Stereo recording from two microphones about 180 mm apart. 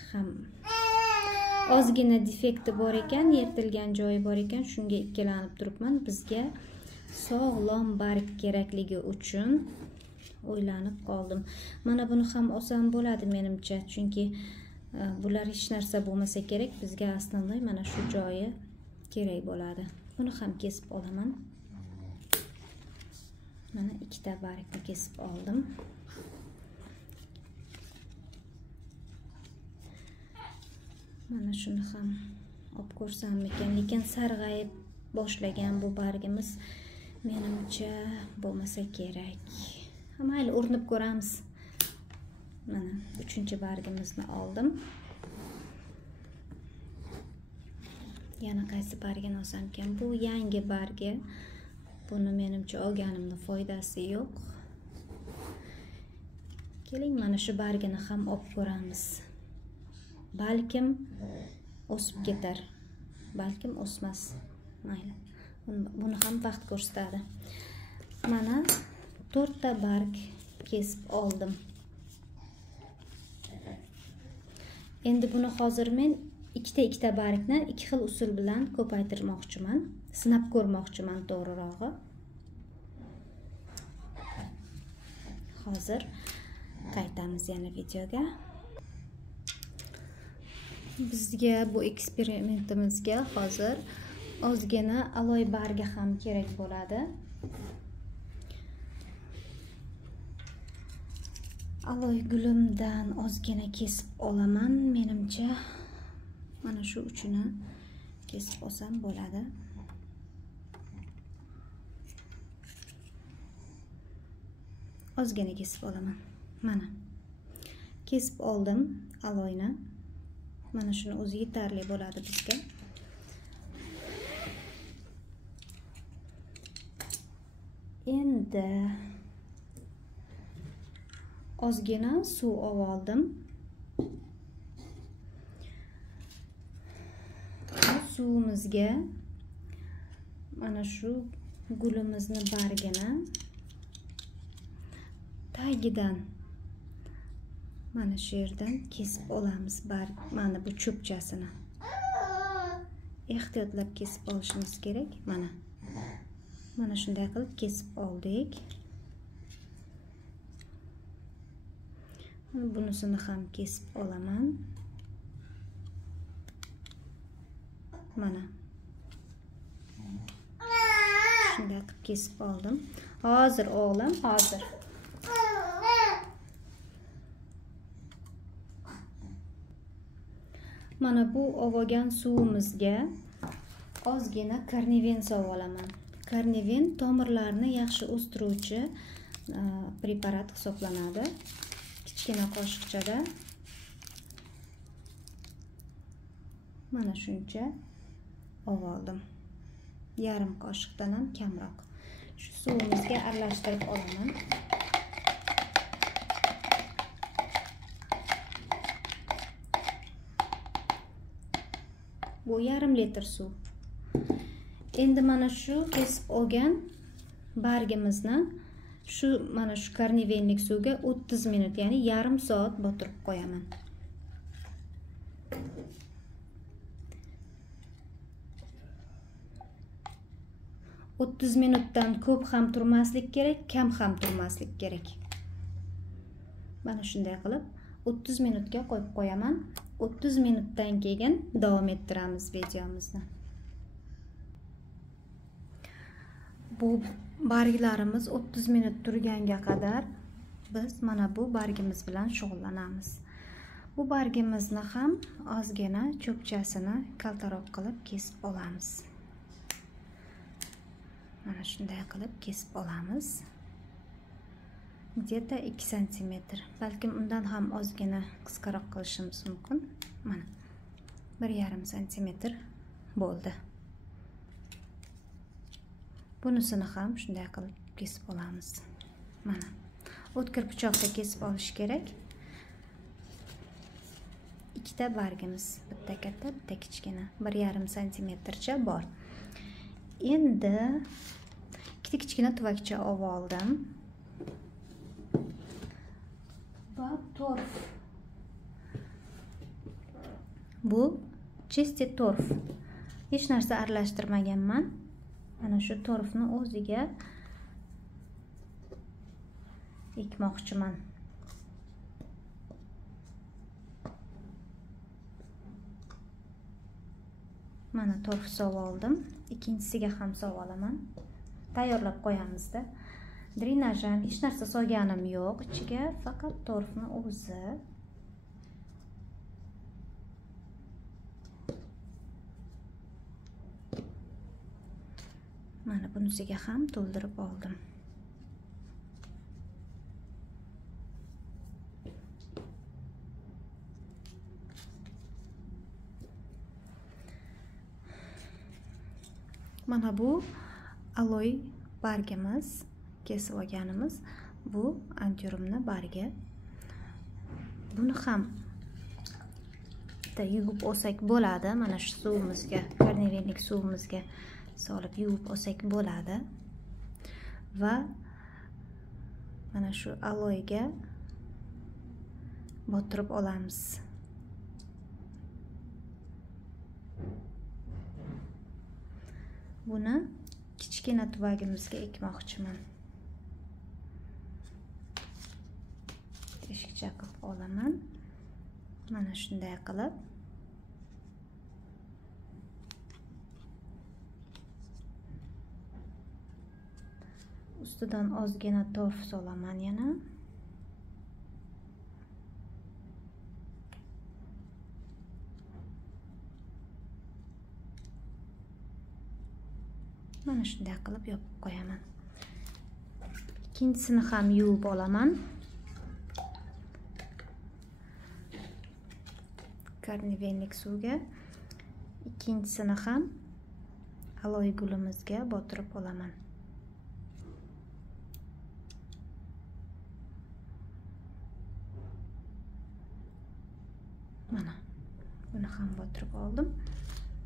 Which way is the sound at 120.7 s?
35° left (ahead or behind).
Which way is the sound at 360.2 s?
10° left (ahead or behind).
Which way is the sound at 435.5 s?
Centre (ahead or behind).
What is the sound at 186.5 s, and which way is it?
Speech, 35° left (ahead or behind).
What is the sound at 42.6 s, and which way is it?
A woman's voice, 35° left (ahead or behind).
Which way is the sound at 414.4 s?
5° left (ahead or behind).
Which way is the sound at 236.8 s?
40° left (ahead or behind).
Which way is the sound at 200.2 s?
35° left (ahead or behind).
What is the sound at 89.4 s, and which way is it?
Squish, 40° right (ahead or behind).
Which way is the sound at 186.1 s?
35° left (ahead or behind).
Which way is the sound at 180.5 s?
35° left (ahead or behind).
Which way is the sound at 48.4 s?
40° left (ahead or behind).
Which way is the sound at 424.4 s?
5° left (ahead or behind).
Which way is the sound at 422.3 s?
5° left (ahead or behind).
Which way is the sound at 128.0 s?
25° left (ahead or behind).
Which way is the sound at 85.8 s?
35° left (ahead or behind).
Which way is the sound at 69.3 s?
35° left (ahead or behind).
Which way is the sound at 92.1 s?
35° left (ahead or behind).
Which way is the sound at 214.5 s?
40° left (ahead or behind).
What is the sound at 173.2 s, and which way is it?
A woman's voice, 40° left (ahead or behind).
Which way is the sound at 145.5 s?
35° left (ahead or behind).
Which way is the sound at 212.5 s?
35° left (ahead or behind).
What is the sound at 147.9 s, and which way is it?
A woman's voice, 40° left (ahead or behind).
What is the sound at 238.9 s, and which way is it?
A woman's voice, 20° left (ahead or behind).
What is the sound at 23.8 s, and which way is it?
A woman's voice, 35° left (ahead or behind).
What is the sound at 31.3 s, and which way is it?
A woman's voice, 35° left (ahead or behind).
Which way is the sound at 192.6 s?
35° left (ahead or behind).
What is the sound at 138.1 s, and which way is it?
A woman's voice, 40° left (ahead or behind).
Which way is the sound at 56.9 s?
40° left (ahead or behind).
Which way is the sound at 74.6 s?
35° left (ahead or behind).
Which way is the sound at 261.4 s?
Centre (ahead or behind).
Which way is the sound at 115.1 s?
35° left (ahead or behind).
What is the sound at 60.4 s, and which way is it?
A woman's voice, 35° left (ahead or behind).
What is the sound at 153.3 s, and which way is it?
A woman's voice, 40° left (ahead or behind).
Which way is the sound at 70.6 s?
10° left (ahead or behind).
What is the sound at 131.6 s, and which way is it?
A woman's voice, 35° left (ahead or behind).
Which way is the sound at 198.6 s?
35° left (ahead or behind).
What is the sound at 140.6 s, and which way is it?
A woman's voice, 40° left (ahead or behind).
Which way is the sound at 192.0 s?
35° left (ahead or behind).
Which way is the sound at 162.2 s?
40° left (ahead or behind).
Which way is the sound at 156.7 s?
40° left (ahead or behind).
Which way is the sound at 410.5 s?
5° left (ahead or behind).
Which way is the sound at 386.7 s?
10° left (ahead or behind).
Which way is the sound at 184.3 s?
40° left (ahead or behind).